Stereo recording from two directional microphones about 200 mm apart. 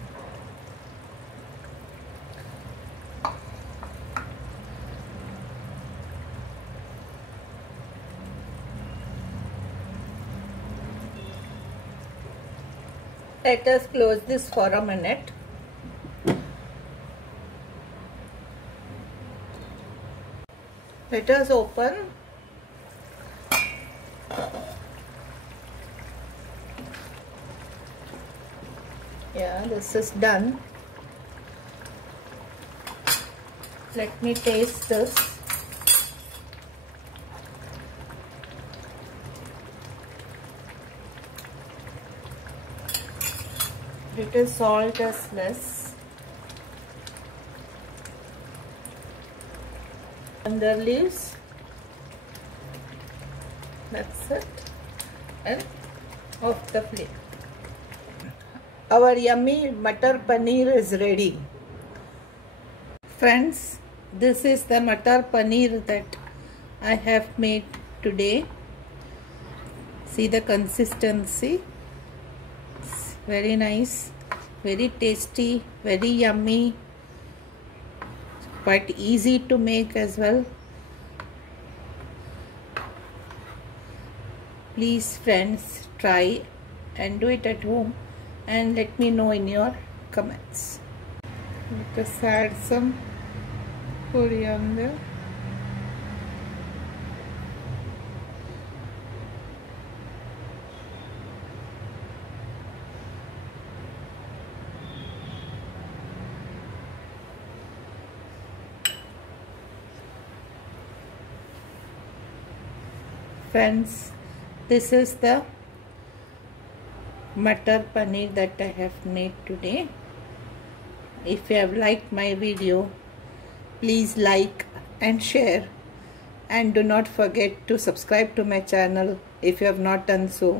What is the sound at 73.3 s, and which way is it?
A woman's voice, 50° left (ahead or behind).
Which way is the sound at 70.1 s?
50° left (ahead or behind).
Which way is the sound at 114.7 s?
50° left (ahead or behind).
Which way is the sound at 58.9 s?
50° left (ahead or behind).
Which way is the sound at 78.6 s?
50° left (ahead or behind).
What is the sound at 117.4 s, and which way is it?
A woman's voice, 55° left (ahead or behind).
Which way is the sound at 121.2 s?
50° left (ahead or behind).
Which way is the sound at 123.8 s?
55° left (ahead or behind).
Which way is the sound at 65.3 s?
50° left (ahead or behind).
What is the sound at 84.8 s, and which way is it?
A woman's voice, 50° left (ahead or behind).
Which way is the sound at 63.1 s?
55° left (ahead or behind).